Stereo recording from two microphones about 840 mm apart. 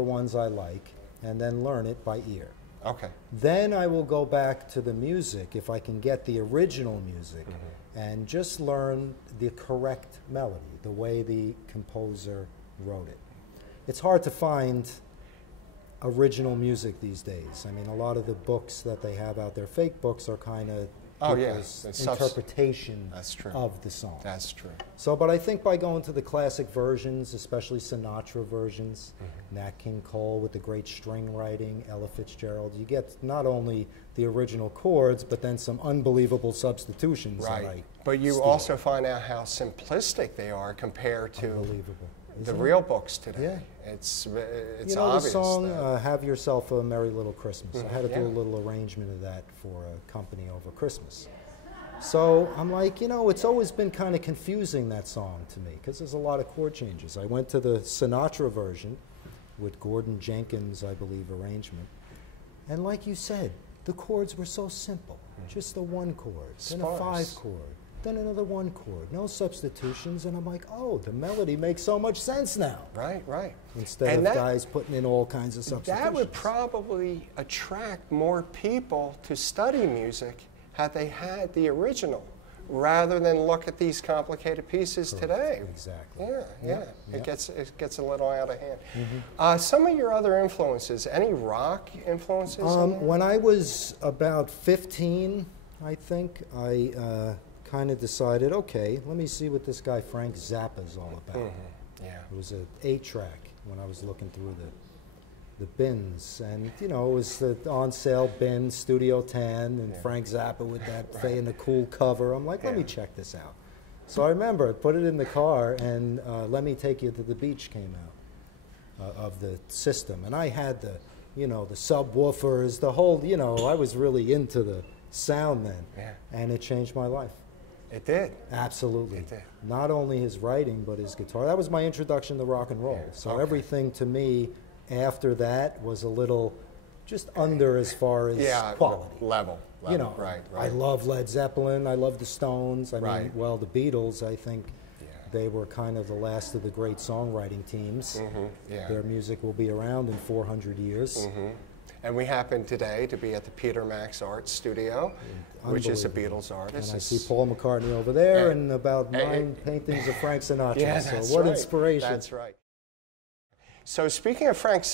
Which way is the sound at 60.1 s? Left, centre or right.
Left.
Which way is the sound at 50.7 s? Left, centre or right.
Left.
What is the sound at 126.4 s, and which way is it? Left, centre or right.
Speech, left.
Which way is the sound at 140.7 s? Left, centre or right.
Left.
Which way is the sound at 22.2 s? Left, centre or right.
Left.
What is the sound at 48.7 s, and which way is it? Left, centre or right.
Speech, left.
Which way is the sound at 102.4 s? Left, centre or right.
Left.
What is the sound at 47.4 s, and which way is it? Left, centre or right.
Speech, left.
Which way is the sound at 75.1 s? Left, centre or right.
Left.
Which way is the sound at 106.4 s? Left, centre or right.
Left.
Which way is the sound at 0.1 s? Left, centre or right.
Left.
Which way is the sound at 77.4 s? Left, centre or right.
Right.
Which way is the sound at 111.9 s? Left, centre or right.
Left.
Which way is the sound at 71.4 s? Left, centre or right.
Left.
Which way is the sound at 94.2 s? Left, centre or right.
Left.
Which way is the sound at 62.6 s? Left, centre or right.
Left.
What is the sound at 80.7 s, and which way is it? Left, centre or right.
Speech, right.